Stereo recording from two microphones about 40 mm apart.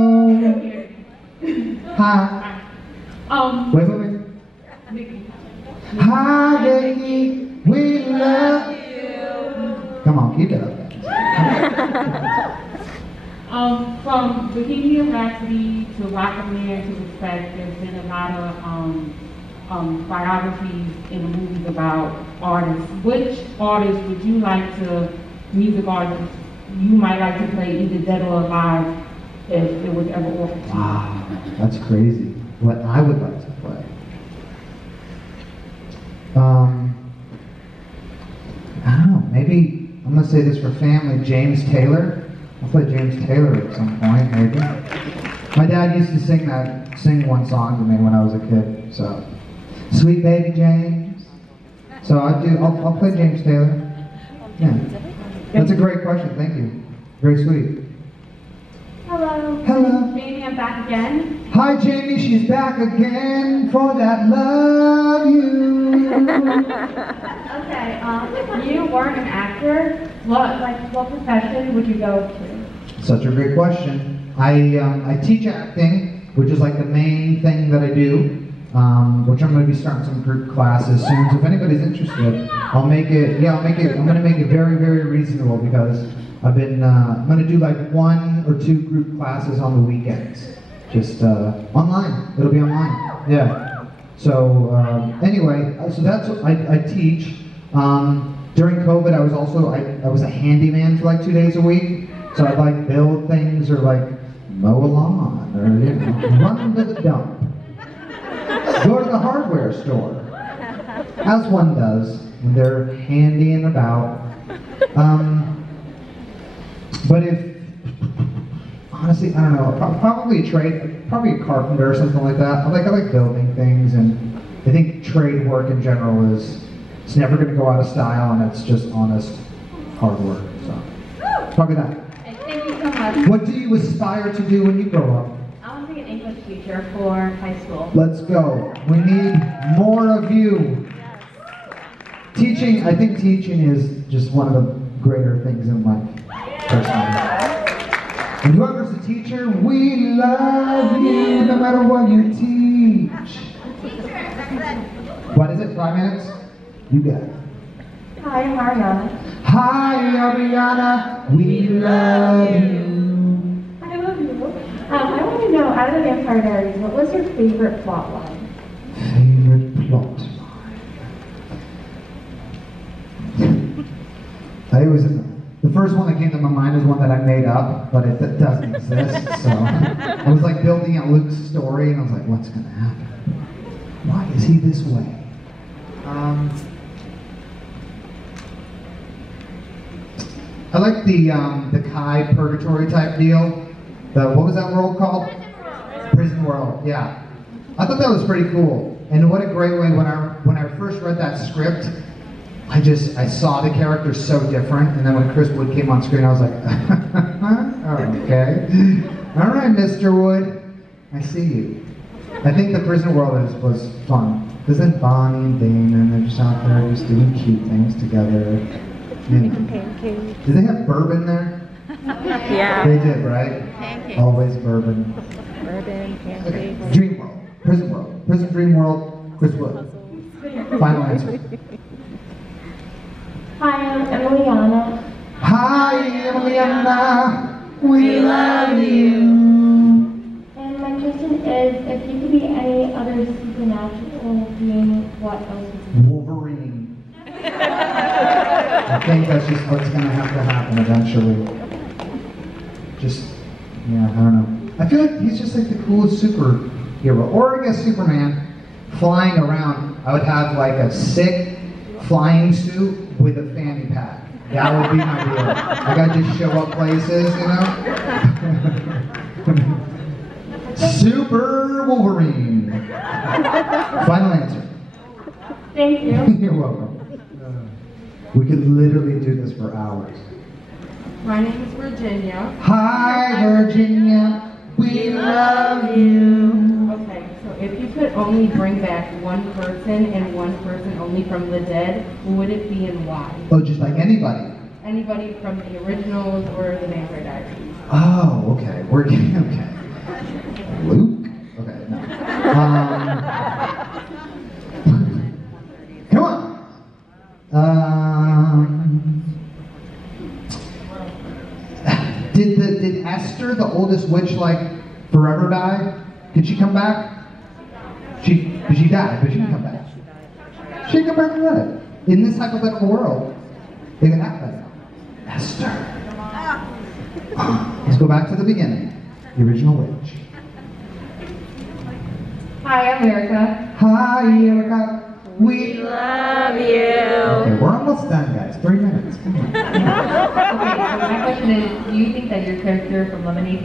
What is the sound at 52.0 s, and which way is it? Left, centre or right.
A man's voice, left.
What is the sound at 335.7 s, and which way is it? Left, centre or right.
A woman's voice, centre.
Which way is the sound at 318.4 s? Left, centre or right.
Centre.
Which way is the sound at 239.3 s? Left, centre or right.
Centre.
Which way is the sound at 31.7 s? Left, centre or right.
Centre.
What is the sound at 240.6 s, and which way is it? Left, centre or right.
Music, centre.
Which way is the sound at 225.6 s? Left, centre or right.
Centre.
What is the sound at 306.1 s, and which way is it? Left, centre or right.
Dog, centre.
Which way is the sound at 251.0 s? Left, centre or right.
Centre.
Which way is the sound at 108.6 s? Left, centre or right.
Centre.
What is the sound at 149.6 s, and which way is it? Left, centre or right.
Music, centre.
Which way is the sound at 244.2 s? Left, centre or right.
Centre.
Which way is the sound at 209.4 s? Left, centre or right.
Left.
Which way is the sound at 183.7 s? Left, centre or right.
Centre.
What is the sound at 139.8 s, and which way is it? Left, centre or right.
A man's voice, centre.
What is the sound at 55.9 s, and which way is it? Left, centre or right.
A woman's voice, centre.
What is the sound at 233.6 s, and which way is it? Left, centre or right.
A woman's voice, centre.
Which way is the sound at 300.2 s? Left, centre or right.
Centre.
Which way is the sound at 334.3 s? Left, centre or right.
Centre.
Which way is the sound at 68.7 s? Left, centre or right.
Centre.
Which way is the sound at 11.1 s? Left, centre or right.
Left.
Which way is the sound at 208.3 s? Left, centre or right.
Centre.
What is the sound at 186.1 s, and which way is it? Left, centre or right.
A man's voice, centre.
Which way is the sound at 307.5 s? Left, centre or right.
Left.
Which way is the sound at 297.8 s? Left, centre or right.
Centre.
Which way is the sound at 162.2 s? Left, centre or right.
Centre.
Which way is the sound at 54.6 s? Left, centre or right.
Centre.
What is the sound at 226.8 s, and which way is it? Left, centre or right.
A man's voice, centre.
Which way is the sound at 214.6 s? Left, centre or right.
Left.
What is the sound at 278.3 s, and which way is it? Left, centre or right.
A man's voice, centre.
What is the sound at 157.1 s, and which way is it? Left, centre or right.
A man's voice, centre.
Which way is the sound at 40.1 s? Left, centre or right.
Centre.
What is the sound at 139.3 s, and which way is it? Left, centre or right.
Speech, left.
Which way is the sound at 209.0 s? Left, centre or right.
Centre.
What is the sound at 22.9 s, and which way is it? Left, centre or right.
A woman's voice, centre.